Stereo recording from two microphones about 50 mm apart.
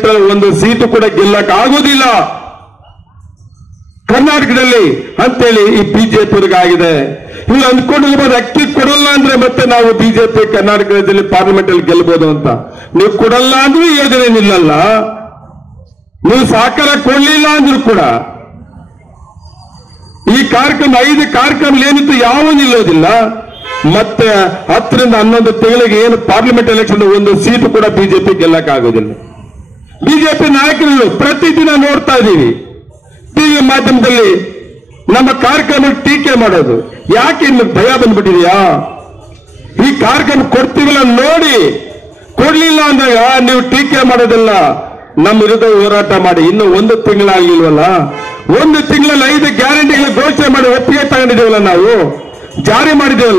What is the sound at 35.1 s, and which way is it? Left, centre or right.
A man's voice, centre.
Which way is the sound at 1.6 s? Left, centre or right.
Left.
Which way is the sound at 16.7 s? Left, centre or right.
Left.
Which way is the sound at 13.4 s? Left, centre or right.
Left.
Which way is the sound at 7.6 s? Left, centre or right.
Left.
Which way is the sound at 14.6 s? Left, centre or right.
Centre.